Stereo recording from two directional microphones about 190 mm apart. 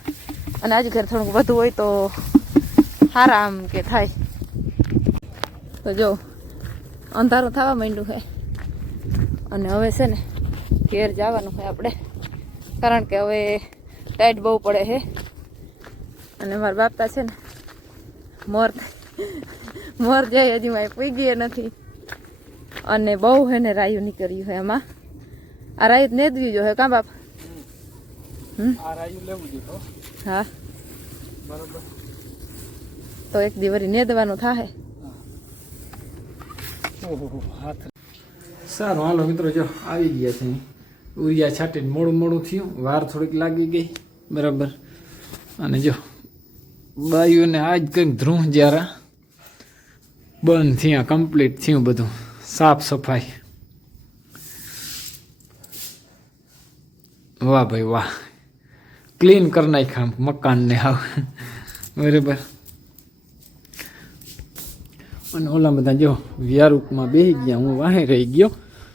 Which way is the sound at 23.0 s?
20° right (ahead or behind).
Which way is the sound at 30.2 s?
20° right (ahead or behind).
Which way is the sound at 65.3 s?
15° left (ahead or behind).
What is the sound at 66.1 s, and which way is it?
Speech, centre (ahead or behind).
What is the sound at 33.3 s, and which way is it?
A woman's voice, 20° right (ahead or behind).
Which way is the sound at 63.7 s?
5° right (ahead or behind).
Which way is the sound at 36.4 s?
5° right (ahead or behind).